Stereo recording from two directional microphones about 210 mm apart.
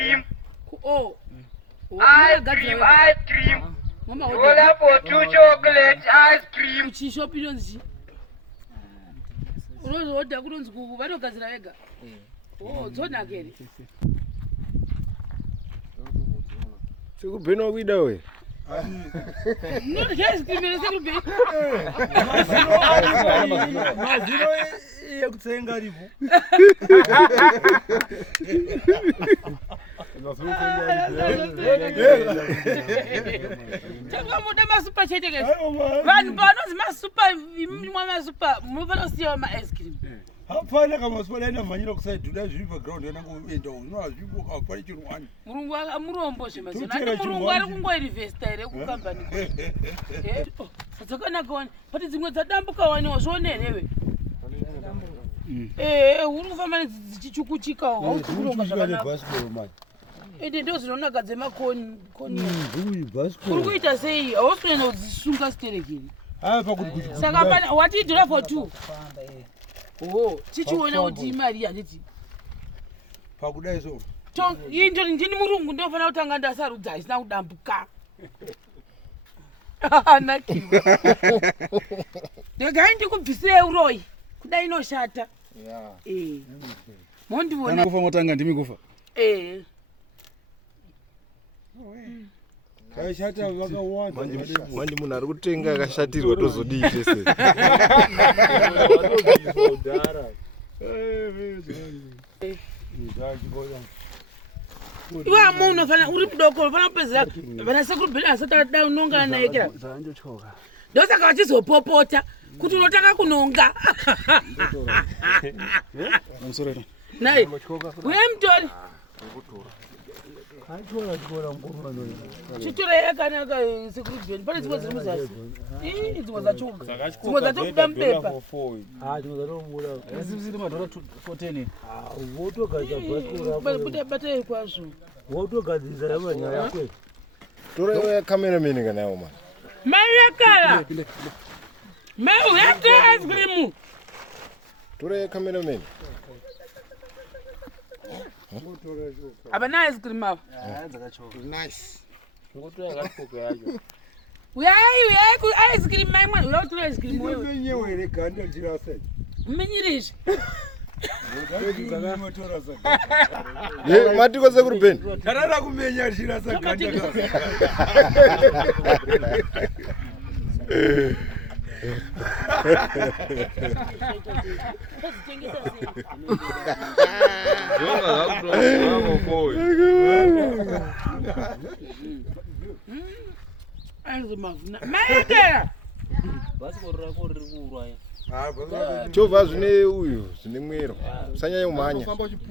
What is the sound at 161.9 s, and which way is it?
Speech, 15° left (ahead or behind).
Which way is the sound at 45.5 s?
Centre (ahead or behind).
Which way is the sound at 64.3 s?
20° right (ahead or behind).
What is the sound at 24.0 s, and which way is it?
Speech, 40° right (ahead or behind).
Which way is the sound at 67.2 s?
20° right (ahead or behind).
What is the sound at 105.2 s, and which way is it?
Speech, 40° right (ahead or behind).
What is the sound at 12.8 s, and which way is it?
Speech, 50° right (ahead or behind).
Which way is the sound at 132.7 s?
20° left (ahead or behind).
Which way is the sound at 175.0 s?
35° right (ahead or behind).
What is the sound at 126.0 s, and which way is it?
Speech, 10° right (ahead or behind).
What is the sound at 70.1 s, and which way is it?
Speech, 20° right (ahead or behind).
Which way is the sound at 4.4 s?
40° left (ahead or behind).